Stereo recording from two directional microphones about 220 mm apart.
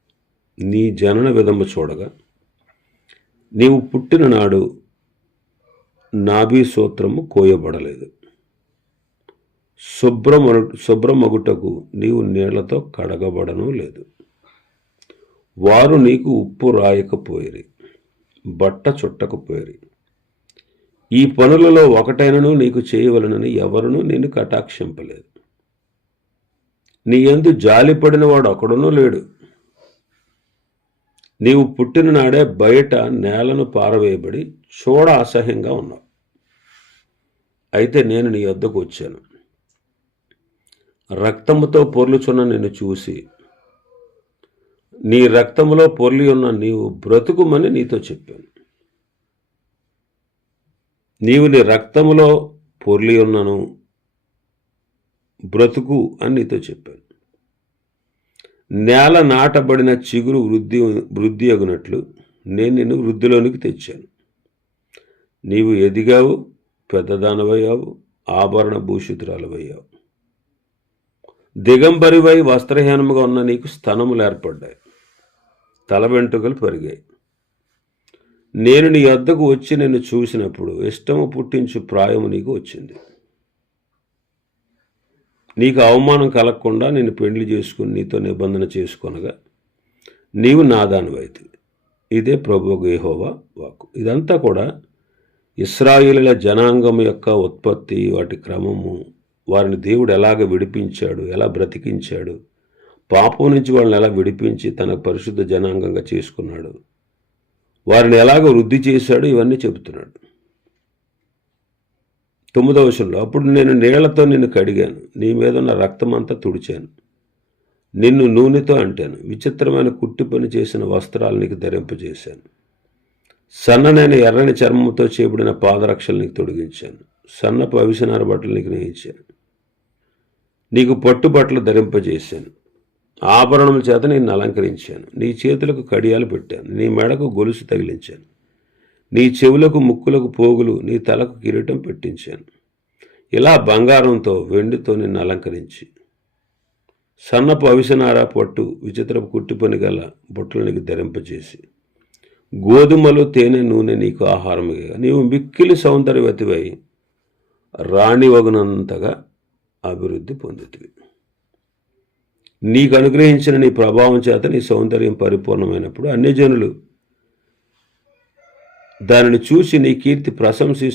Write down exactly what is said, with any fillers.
నీ జనన విధము చూడగా నీవు పుట్టిన నాడు నాభి సూత్రము కోయబడలేదు. శుభ్రమను శుభ్రమగుటకు నీవు నీళ్లతో కడగబడను లేదు. వారు నీకు ఉప్పు రాయకపోయిరి, బట్ట చుట్టకపోయిరి. ఈ పనులలో ఒకటైనను నీకు చేయవలనని ఎవరునూ నిన్ను కటాక్షింపలేదు. నీ యందు జాలిపడిన వాడు ఒకడునూ లేడు. నీవు పుట్టిన నాడే బయట నేలను పారవేయబడి చూడ అసహ్యంగా ఉన్నావు. అయితే నేను నీ వద్దకు వచ్చాను. రక్తముతో పొర్లుచున్న నిన్ను చూసి నీ రక్తములో పొర్లి ఉన్న నీవు బ్రతుకుమని నీతో చెప్పాను. నీవు నీ రక్తములో పొర్లి ఉన్నను బ్రతుకు అని నీతో చెప్పాను. నేల నాటబడిన చిగురు వృద్ధి వృద్ధి అగునట్లు నేను నిన్ను వృద్ధిలోనికి తెచ్చాను. నీవు ఎదిగావు, పెద్దదానవయ్యావు, ఆభరణ భూషితురాలవయ్యావు. దిగంబరివై వస్త్రహీనముగా ఉన్న నీకు స్తనములు ఏర్పడ్డాయి, తల వెంట్రుకలు పెరిగాయి. నేను నీ వద్దకు వచ్చి నిన్ను చూసినప్పుడు ఇష్టము పుట్టించు ప్రాయము నీకు వచ్చింది. నీకు అవమానం కలగకుండా నేను పెండ్లి చేసుకుని నీతో నిబంధన చేసుకొనగా నీవు నాదానివైతే. ఇదే ప్రభువు యెహోవా వాక్కు. ఇదంతా కూడా ఇశ్రాయేలీయుల జనాంగం యొక్క ఉత్పత్తి, వాటి క్రమము, వారిని దేవుడు ఎలాగ విడిపించాడు, ఎలా బ్రతికించాడు, పాపం నుంచి వాళ్ళని ఎలా విడిపించి తన పరిశుద్ధ జనాంగంగా చేసుకున్నాడు, వారిని ఎలాగ వృద్ధి చేశాడు, ఇవన్నీ చెబుతున్నాడు. తొమ్మిదవ వచనంలో, అప్పుడు నేను నీళ్లతో నిన్ను కడిగాను, నీ మీద ఉన్న రక్తమంతా తుడిచాను, నిన్ను నూనెతో అంటాను, విచిత్రమైన కుట్టి పని చేసిన వస్త్రాలు నీకు ధరింపజేశాను, సన్ననైన ఎర్రని చర్మంతో చేయబడిన పాదరక్షలు నీకు తొడిగించాను, సన్నపు అవిసనార బట్టలు నీకు నేయించాను, నీకు పట్టుబట్టలు ధరింపజేశాను, ఆభరణముల చేత నిన్ను అలంకరించాను, నీ చేతులకు కడియాలు పెట్టాను, నీ మెడకు గొలుసు తగిలించాను, నీ చెవులకు ముక్కులకు పోగులు, నీ తలకు కిరీటం పెట్టించాను. ఇలా బంగారంతో వెండితో నిన్ను అలంకరించి సన్నపు అవిసనార పట్టు విచిత్రపు కుట్టి పని గల బుట్టలు నీకు ధరింపజేసి గోధుమలు తేనె నూనె నీకు ఆహారముగా నీవు మిక్కిలి సౌందర్యవతివై రాణి వగునంతగా అభివృద్ధి పొందుతుంది. నీకు అనుగ్రహించిన నీ ప్రభావం చేత నీ సౌందర్యం పరిపూర్ణమైనప్పుడు అన్యజనులు దానిని చూసి నీ కీర్తి ప్రశంసి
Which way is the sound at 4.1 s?
30° right (ahead or behind).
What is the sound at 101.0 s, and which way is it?
Speech, 45° right (ahead or behind).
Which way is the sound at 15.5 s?
35° right (ahead or behind).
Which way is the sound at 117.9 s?
35° right (ahead or behind).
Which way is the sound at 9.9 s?
30° right (ahead or behind).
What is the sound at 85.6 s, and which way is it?
Speech, 30° right (ahead or behind).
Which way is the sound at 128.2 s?
35° right (ahead or behind).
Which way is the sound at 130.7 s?
35° right (ahead or behind).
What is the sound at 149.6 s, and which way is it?
A man's voice, 35° right (ahead or behind).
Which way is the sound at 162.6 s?
30° right (ahead or behind).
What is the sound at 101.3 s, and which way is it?
Speech, 35° right (ahead or behind).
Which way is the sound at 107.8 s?
35° right (ahead or behind).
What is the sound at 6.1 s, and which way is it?
Speech, 35° right (ahead or behind).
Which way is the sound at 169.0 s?
35° right (ahead or behind).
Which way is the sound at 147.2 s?
35° right (ahead or behind).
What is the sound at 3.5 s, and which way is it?
Speech, 45° right (ahead or behind).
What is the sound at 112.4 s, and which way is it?
Speech, 30° right (ahead or behind).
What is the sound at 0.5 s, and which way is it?
Speech, 30° right (ahead or behind).